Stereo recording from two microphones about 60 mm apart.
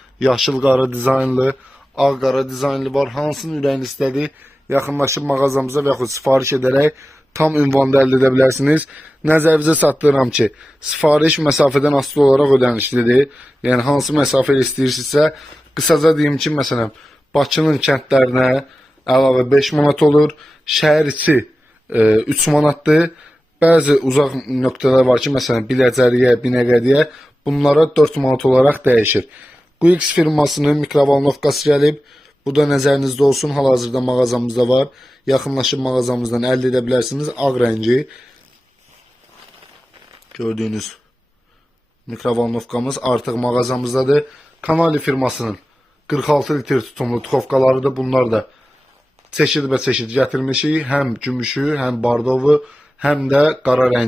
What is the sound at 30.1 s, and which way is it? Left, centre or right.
Speech, centre.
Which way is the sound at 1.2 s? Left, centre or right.
Right.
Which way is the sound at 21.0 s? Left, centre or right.
Right.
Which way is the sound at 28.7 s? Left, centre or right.
Right.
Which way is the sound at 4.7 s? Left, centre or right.
Right.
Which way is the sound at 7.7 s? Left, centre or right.
Right.